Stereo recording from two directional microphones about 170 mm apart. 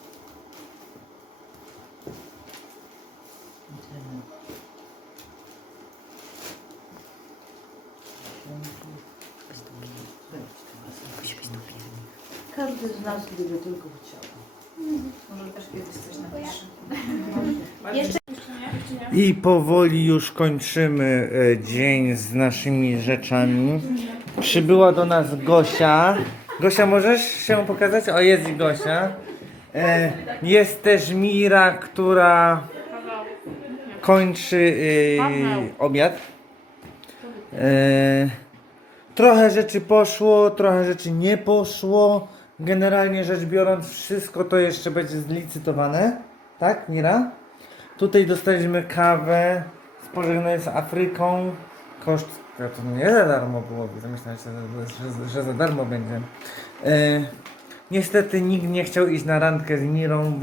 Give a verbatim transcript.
Każdy z nas gdyby tylko chciał. Może też kiedyś coś napisze. Jeszcze I powoli już kończymy dzień z naszymi rzeczami. Przybyła do nas Gosia. Gosia, możesz się pokazać? O, jest Gosia. Jest też Mira, która kończy obiad. Trochę rzeczy poszło, trochę rzeczy nie poszło. Generalnie rzecz biorąc, wszystko to jeszcze będzie zlicytowane. Tak, Mira? Tutaj dostaliśmy kawę z pożegnanej z Afryką. Koszt, to nie za darmo było, zamyślałem się, że, że za darmo będzie. E, niestety nikt nie chciał iść na randkę z Mirą, bo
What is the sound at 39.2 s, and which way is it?
Speech, 20° left (ahead or behind).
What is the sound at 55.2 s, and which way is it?
Speech, 15° left (ahead or behind).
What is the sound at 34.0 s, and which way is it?
Speech, 5° left (ahead or behind).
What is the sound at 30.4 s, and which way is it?
Speech, 10° left (ahead or behind).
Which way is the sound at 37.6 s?
10° left (ahead or behind).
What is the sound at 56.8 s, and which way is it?
Speech, 20° left (ahead or behind).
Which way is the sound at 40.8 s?
20° left (ahead or behind).